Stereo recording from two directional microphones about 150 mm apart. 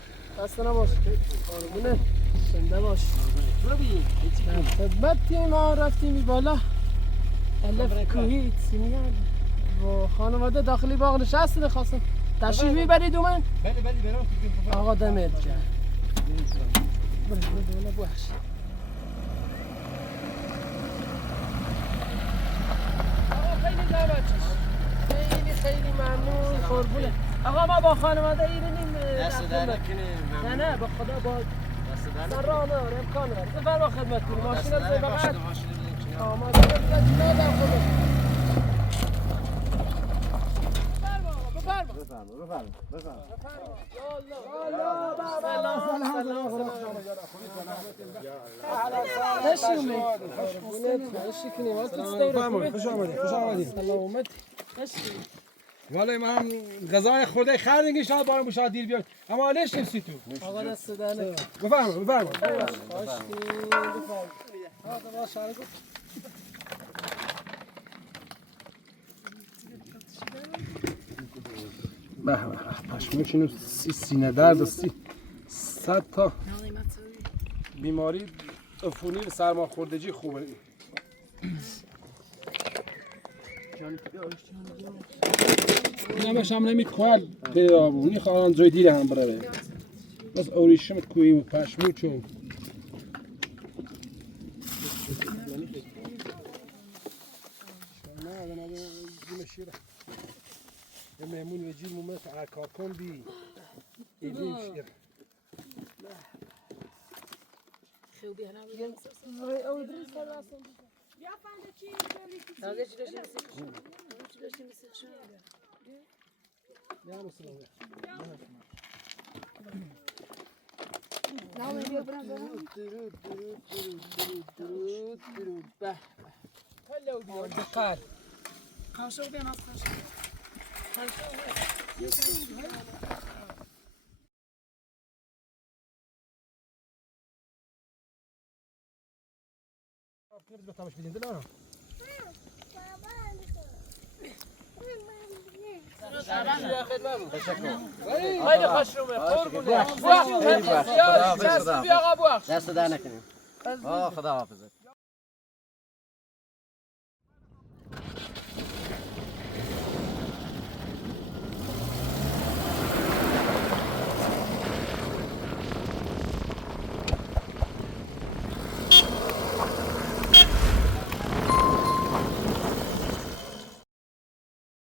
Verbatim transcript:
دست نباش قربونه زنده باش خدمت ما رفتیم بالا الف کوهی سینیان و خانواده داخلی باغ نشستن خواستم تشریف میبرید اومن؟ بله بله برام آقا دمت کرد بله بله بله باش آقا خیلی زحمت خیلی خیلی ممنون قربونه آقا ما با خانواده ایرانیم دست در نکنیم نه نه به خدا با سر راه نداره امکان نداره بفرما خدمت کنیم ماشین از بغل آماده بزد جدا در خودش بفرما بفرما بفرما بفرما بفرما والله ما هم غذای خورده خردیم که شاید باید شاید دیر بیاد اما علیش نمیسی تو آقا دست دهنه بفرما بفرما خوشکی بفرما آقا باش شارگو به به پشمه کنیم سی سینه درد و سی صد تا بیماری عفونی و سرماخوردگی خوبه این همش هم نمی کوال پیابونی خواهان زوی دیره هم بره بس اوریشم کوی و پشمو چون مهمون و جیل مومت عکار کن بی ایدیم شیر خوبی هنم بگم او دریس سر راسم بیا فنده چی میکنی؟ نازه چی داشتی مسیحشون؟ چی داشتی مسیحشون؟ بیا مسلمه نامه بیا برم برم درود درود درود درود درود به هلو بیا دقیق خاشو بیا ناز خاشو نبض بطامش بدين دلنا خیلی خوشومه قربونه بیا آقا بوخش دست در نکنیم آه خدا حافظت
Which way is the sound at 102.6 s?
70° right (ahead or behind).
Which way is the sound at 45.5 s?
5° left (ahead or behind).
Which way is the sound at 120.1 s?
30° left (ahead or behind).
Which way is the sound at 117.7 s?
15° left (ahead or behind).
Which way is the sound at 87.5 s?
45° left (ahead or behind).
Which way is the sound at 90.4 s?
55° left (ahead or behind).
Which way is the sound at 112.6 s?
90° right.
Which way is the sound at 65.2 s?
25° left (ahead or behind).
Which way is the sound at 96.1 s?
30° right (ahead or behind).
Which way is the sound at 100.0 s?
75° right (ahead or behind).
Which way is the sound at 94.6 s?
35° left (ahead or behind).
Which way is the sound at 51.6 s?
35° left (ahead or behind).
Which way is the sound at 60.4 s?
25° left (ahead or behind).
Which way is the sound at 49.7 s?
10° left (ahead or behind).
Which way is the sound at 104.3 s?
90° right.